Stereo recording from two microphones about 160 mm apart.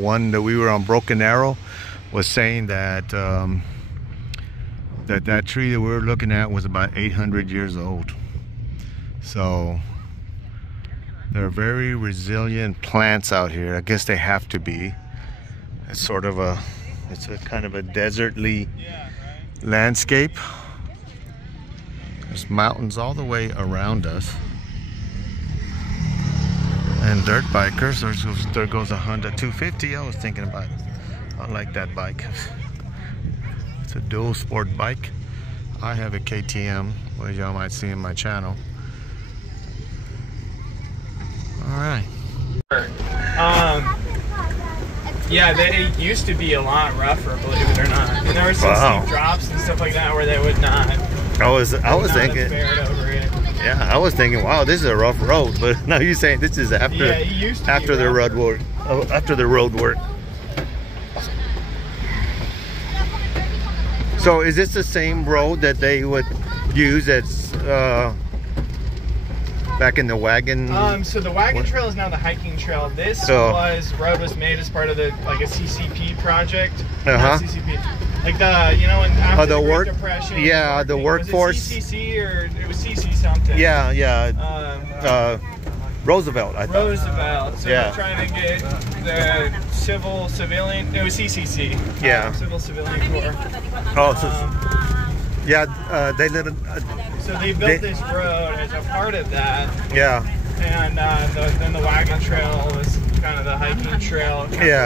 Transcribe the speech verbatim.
One that we were on Broken Arrow was saying that um, that that tree that we were looking at was about eight hundred years old. So they're very resilient plants out here. I guess they have to be. It's sort of a, it's a kind of a desertly landscape. There's mountains all the way around us. And dirt bikers, there goes, there goes a Honda two fifty. I was thinking about, I like that bike. It's a dual sport bike. I have a K T M, which y'all might see in my channel. All right. Um, yeah, they used to be a lot rougher, believe it or not. And there were some wow. steep drops and stuff like that where they would not. I was, I was thinking. Over it. Yeah, I was thinking, wow, this is a rough road, but now you're saying this is after yeah, it used to after the road work. Oh, after the road work. So, is this the same road that they would use as uh, back in the wagon? Um, so the wagon what? trail is now the hiking trail. This so, was road was made as part of the like a C C P project. Uh huh. C C P. Like the, you know, after uh, the, the Great work, Depression. Yeah, the workforce. Was it C C C or it was C C something? Yeah, yeah. Um, uh, Roosevelt, I thought. Roosevelt. So yeah. They're trying to get the civil, civilian, it was C C C. Yeah. Um, civil Civilian Corps. Oh, so, um, yeah, uh, they did. Uh, so they built they, this road as a part of that. Yeah. And uh, the, then the wagon trail was kind of the hiking trail. Yeah.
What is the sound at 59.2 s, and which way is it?
Speech, 5° left (ahead or behind).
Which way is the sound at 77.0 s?
5° left (ahead or behind).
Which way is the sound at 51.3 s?
10° left (ahead or behind).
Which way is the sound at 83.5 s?
5° left (ahead or behind).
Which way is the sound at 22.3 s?
Centre (ahead or behind).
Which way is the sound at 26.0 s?
45° left (ahead or behind).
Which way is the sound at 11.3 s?
Centre (ahead or behind).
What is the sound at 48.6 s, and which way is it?
Speech, 5° left (ahead or behind).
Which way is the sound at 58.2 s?
10° right (ahead or behind).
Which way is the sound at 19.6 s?
15° left (ahead or behind).